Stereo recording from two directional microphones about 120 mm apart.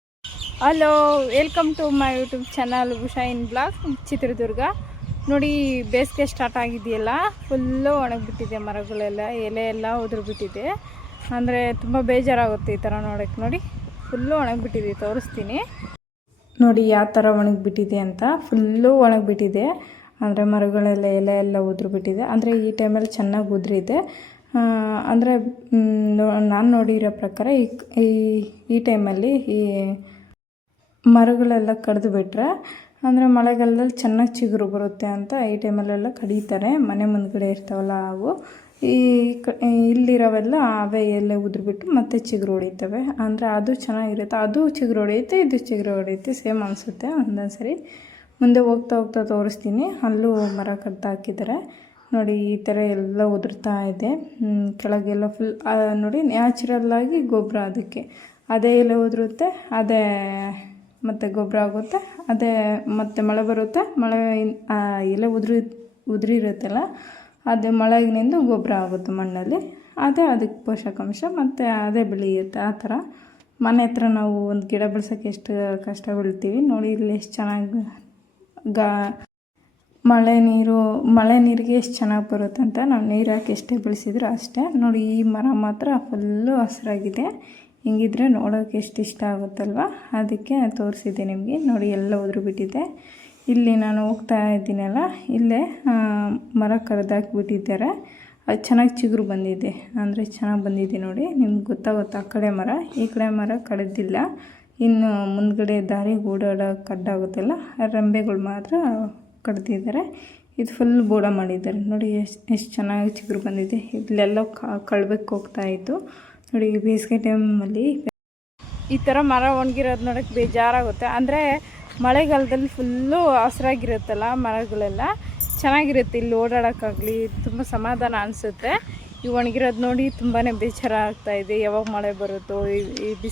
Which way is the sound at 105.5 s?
20° left (ahead or behind).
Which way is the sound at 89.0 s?
20° left (ahead or behind).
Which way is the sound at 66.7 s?
30° left (ahead or behind).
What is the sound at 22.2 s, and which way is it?
Speech, 30° left (ahead or behind).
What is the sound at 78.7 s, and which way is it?
A woman's voice, 25° left (ahead or behind).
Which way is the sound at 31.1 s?
25° left (ahead or behind).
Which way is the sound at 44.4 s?
25° left (ahead or behind).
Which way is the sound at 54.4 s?
20° left (ahead or behind).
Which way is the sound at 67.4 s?
25° left (ahead or behind).